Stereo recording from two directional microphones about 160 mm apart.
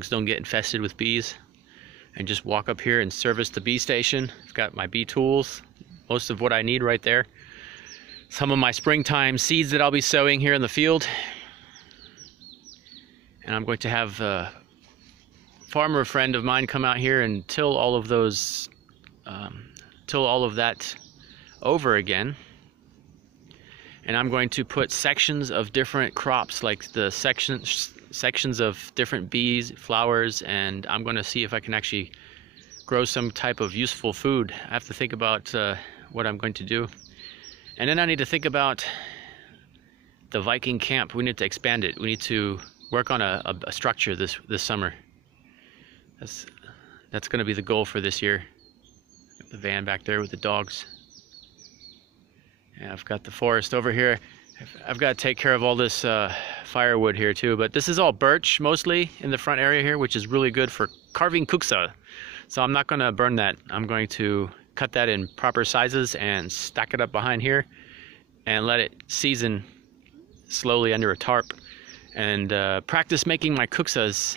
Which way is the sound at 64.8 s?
15° right (ahead or behind).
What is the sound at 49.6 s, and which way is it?
Speech, 15° right (ahead or behind).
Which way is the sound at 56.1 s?
15° right (ahead or behind).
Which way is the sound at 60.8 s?
35° right (ahead or behind).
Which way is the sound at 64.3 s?
30° right (ahead or behind).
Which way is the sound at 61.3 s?
15° right (ahead or behind).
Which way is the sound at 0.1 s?
10° right (ahead or behind).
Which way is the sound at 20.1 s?
15° right (ahead or behind).